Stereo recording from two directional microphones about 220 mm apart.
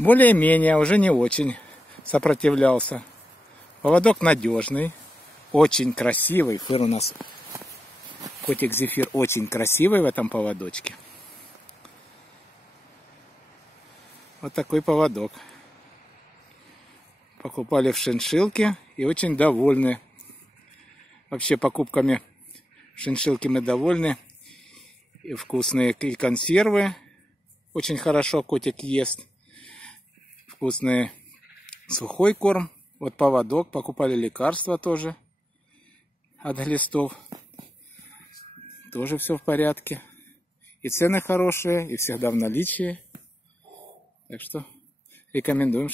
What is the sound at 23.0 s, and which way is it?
Speech, 5° left (ahead or behind).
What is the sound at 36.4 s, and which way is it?
Speech, 5° left (ahead or behind).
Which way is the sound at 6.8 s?
30° left (ahead or behind).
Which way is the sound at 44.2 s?
10° left (ahead or behind).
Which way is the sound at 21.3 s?
5° left (ahead or behind).